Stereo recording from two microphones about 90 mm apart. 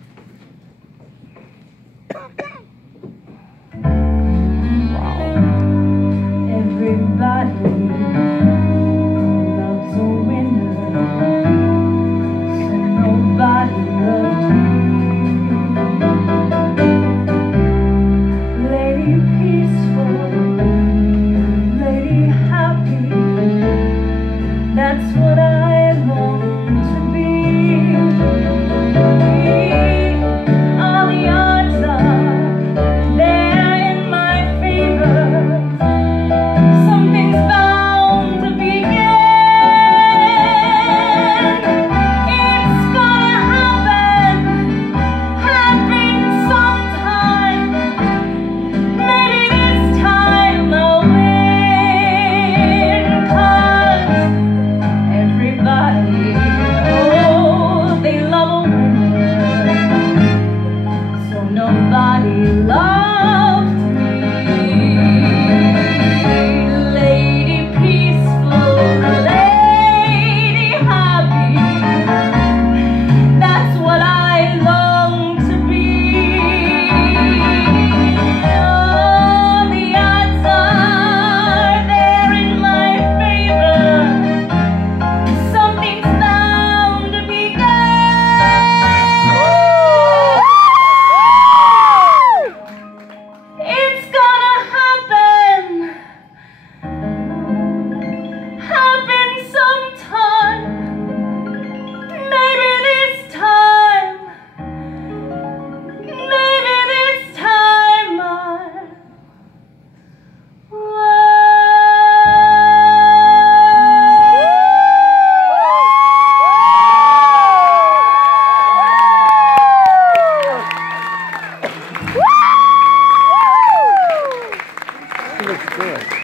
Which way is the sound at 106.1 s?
Centre (ahead or behind).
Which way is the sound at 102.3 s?
5° right (ahead or behind).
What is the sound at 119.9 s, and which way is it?
Music, 10° right (ahead or behind).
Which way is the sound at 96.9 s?
Centre (ahead or behind).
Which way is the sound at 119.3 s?
15° right (ahead or behind).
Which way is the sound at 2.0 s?
Centre (ahead or behind).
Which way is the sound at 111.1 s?
Centre (ahead or behind).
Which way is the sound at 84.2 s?
5° right (ahead or behind).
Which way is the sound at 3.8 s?
15° right (ahead or behind).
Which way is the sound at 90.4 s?
20° right (ahead or behind).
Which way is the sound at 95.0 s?
5° right (ahead or behind).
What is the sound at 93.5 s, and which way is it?
Music, 5° right (ahead or behind).